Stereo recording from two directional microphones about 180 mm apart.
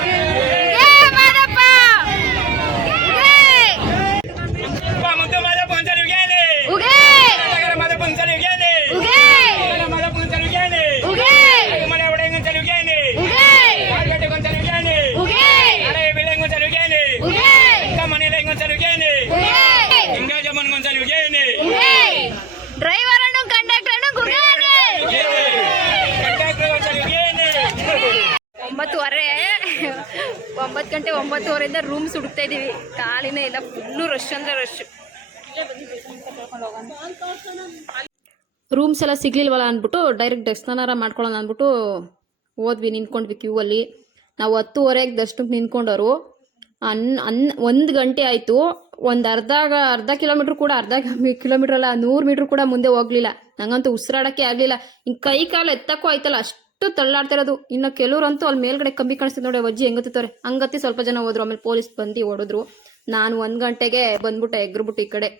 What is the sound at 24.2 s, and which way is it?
Run, 10° left (ahead or behind).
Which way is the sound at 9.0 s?
5° right (ahead or behind).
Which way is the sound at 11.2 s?
10° right (ahead or behind).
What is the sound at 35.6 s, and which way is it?
A woman's voice, 30° right (ahead or behind).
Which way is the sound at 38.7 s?
35° right (ahead or behind).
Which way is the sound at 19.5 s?
15° right (ahead or behind).